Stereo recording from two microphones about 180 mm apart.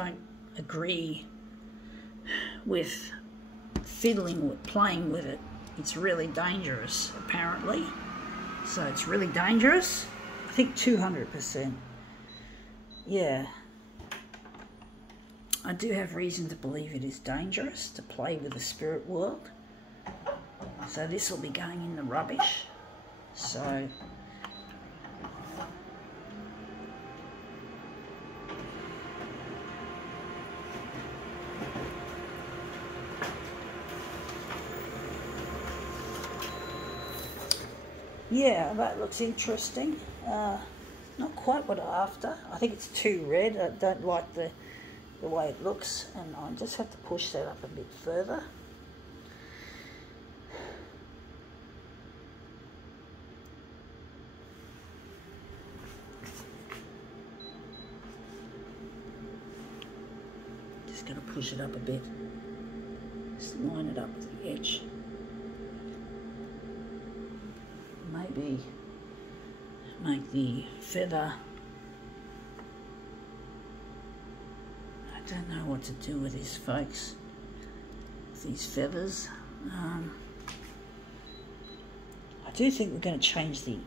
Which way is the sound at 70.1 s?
30° left (ahead or behind).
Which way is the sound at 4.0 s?
25° left (ahead or behind).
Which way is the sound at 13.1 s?
25° left (ahead or behind).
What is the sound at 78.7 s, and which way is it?
Speech, 20° left (ahead or behind).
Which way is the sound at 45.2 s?
5° left (ahead or behind).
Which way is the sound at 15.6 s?
20° left (ahead or behind).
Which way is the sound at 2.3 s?
Centre (ahead or behind).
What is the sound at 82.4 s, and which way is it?
Speech, 30° left (ahead or behind).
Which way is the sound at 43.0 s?
15° left (ahead or behind).